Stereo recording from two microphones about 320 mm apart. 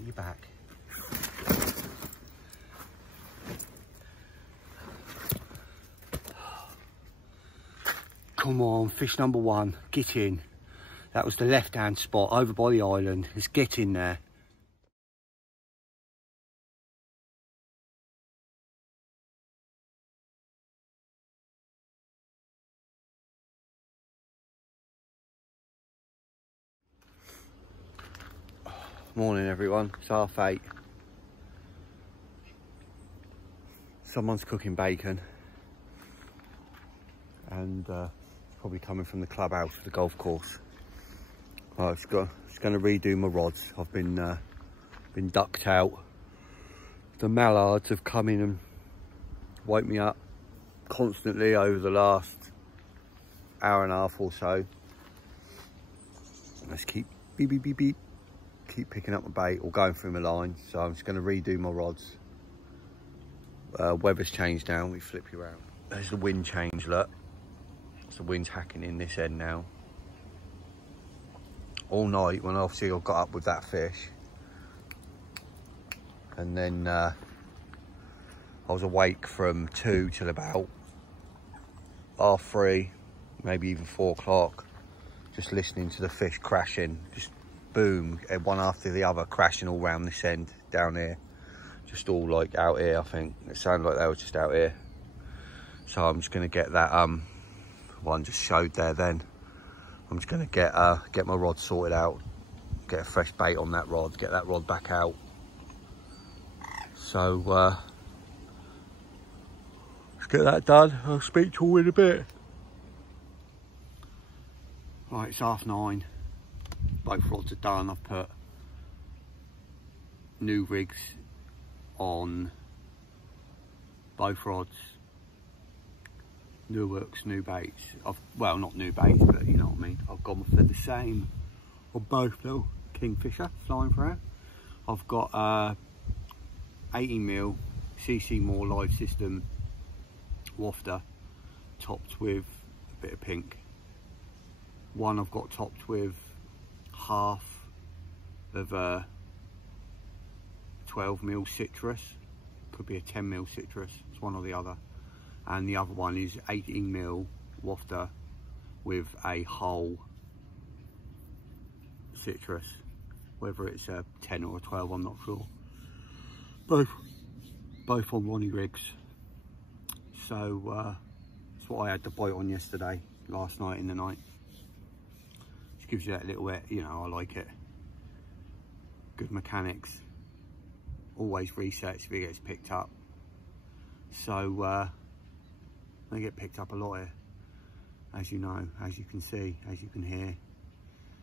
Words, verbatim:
your back. Come on, fish number one, get in. That was the left-hand spot over by the island. Let's get in there. Morning everyone, it's half eight. Someone's cooking bacon and uh, probably coming from the clubhouse for the golf course. I was going to redo my rods. I've been uh, been ducked out. The mallards have come in and woke me up constantly over the last hour and a half or so. Let's keep beep beep beep beep. Keep picking up my bait or going through my line, so I'm just going to redo my rods. Uh, weather's changed now, we flip you around. There's the wind change, look. So the wind's hacking in this end now. All night when obviously I got up with that fish, and then uh, I was awake from two till about half three, maybe even four o'clock, just listening to the fish crashing, just boom, one after the other, crashing all round this end down here, just all like out here. I think it sounded like they were just out here, so I'm just going to get that um one just showed there. Then I'm just going to get uh get my rod sorted out, get a fresh bait on that rod, get that rod back out. So uh let's get that done. I'll speak to you in a bit. Right, it's half nine. Both rods are done. I've put new rigs on both rods, new hooks, new baits. I've, well, not new baits, but you know what I mean. I've gone for the same on both little Kingfisher flying through. I've got uh, eighty mil C C Moore Live System wafter topped with a bit of pink. One I've got topped with half of a twelve mil citrus, could be a ten mil citrus, it's one or the other, and the other one is eighteen mil wafter with a whole citrus, whether it's a ten or a twelve I'm not sure. Both both on Ronnie rigs. So uh, that's what I had to bite on yesterday, last night in the night. Gives you that little bit, you know, I like it. Good mechanics. Always resets if it gets picked up. So uh, they get picked up a lot here, as you know, as you can see, as you can hear.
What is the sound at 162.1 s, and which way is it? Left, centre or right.
Speech, centre.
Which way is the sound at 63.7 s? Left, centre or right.
Centre.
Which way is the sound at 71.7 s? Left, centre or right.
Centre.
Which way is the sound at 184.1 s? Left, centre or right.
Centre.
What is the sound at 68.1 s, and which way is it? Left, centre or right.
Speech, centre.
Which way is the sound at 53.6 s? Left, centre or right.
Centre.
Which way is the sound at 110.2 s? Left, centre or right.
Centre.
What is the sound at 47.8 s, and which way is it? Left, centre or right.
Speech, centre.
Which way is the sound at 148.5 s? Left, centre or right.
Centre.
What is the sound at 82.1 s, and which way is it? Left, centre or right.
Speech, centre.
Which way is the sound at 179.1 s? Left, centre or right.
Centre.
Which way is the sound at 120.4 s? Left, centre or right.
Centre.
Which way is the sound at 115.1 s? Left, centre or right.
Centre.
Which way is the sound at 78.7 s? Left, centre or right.
Centre.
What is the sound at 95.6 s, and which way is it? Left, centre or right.
Speech, centre.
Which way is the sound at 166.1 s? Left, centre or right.
Centre.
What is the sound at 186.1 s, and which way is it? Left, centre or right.
Speech, centre.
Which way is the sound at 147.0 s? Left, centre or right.
Centre.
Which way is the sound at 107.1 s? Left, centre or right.
Centre.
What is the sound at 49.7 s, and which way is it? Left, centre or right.
Speech, centre.